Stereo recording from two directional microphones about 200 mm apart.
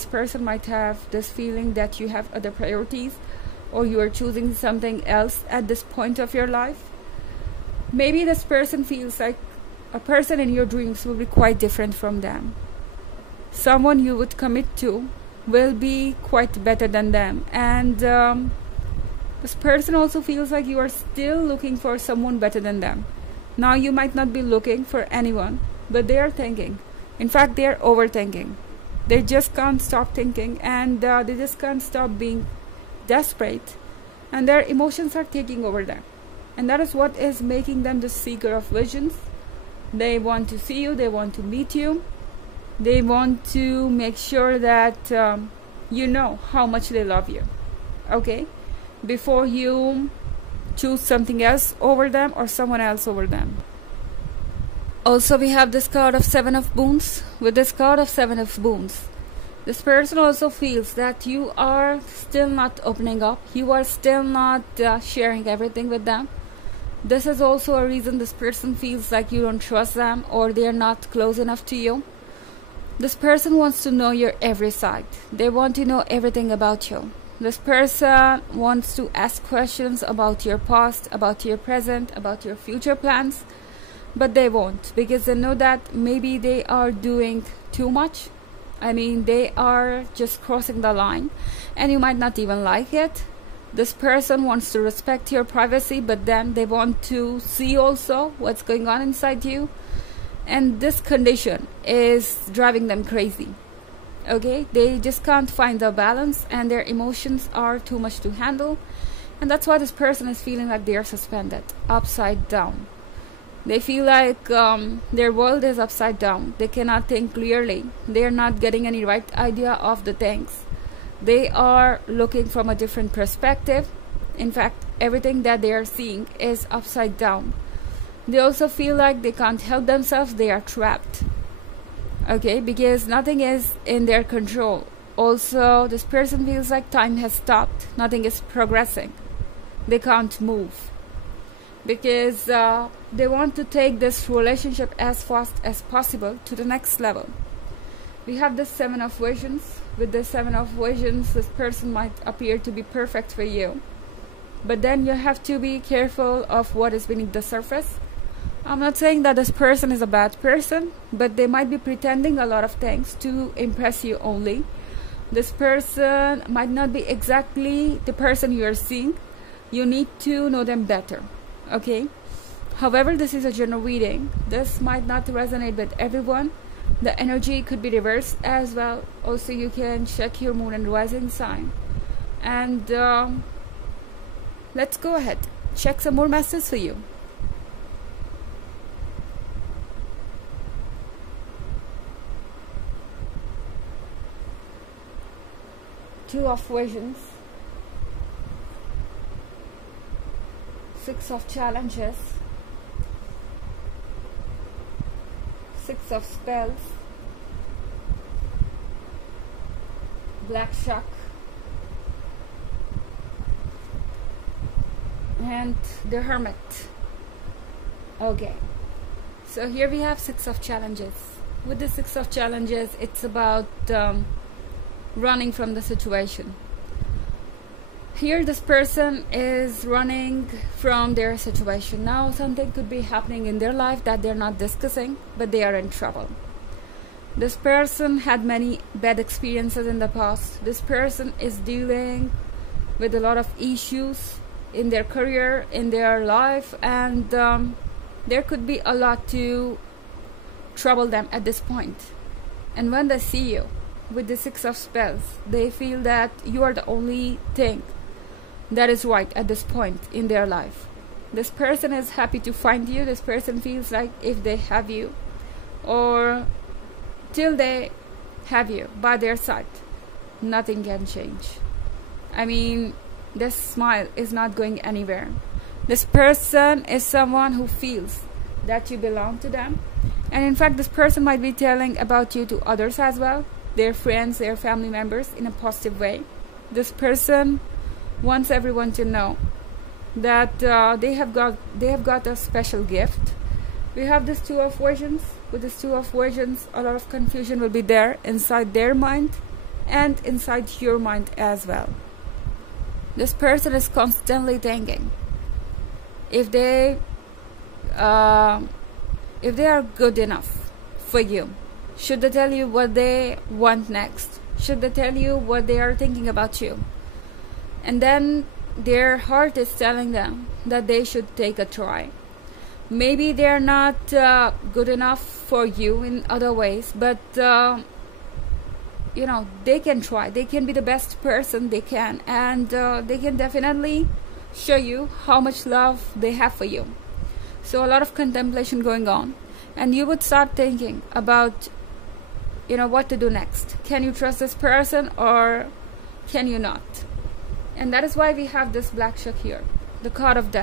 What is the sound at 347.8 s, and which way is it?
A woman's voice, 55° right (ahead or behind).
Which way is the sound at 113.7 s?
55° right (ahead or behind).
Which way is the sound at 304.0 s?
55° right (ahead or behind).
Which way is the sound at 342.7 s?
55° right (ahead or behind).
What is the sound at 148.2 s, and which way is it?
A woman's voice, 50° right (ahead or behind).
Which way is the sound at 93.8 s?
55° right (ahead or behind).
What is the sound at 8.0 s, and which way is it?
A woman's voice, 50° right (ahead or behind).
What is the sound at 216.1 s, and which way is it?
Speech, 50° right (ahead or behind).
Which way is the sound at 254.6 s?
55° right (ahead or behind).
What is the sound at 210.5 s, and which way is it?
Speech, 45° right (ahead or behind).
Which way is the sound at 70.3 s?
55° right (ahead or behind).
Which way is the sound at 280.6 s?
55° right (ahead or behind).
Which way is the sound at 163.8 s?
55° right (ahead or behind).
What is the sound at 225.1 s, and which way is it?
Speech, 55° right (ahead or behind).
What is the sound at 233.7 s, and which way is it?
A woman's voice, 55° right (ahead or behind).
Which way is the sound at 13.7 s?
55° right (ahead or behind).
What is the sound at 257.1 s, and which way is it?
A woman's voice, 55° right (ahead or behind).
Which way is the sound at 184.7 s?
55° right (ahead or behind).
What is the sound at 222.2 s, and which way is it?
Speech, 55° right (ahead or behind).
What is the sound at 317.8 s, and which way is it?
Speech, 55° right (ahead or behind).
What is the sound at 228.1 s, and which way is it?
Speech, 55° right (ahead or behind).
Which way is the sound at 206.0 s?
40° right (ahead or behind).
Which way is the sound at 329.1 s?
55° right (ahead or behind).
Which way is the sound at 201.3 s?
40° right (ahead or behind).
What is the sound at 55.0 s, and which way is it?
A woman's voice, 55° right (ahead or behind).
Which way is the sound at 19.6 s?
50° right (ahead or behind).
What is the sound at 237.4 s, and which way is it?
A woman's voice, 55° right (ahead or behind).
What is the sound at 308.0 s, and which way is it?
Speech, 55° right (ahead or behind).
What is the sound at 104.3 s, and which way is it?
A woman's voice, 55° right (ahead or behind).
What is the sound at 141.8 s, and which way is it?
Speech, 55° right (ahead or behind).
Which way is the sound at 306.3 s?
55° right (ahead or behind).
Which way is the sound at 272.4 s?
55° right (ahead or behind).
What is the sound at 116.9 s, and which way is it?
A woman's voice, 55° right (ahead or behind).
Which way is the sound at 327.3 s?
55° right (ahead or behind).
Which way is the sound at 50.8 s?
55° right (ahead or behind).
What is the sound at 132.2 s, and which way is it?
A woman's voice, 55° right (ahead or behind).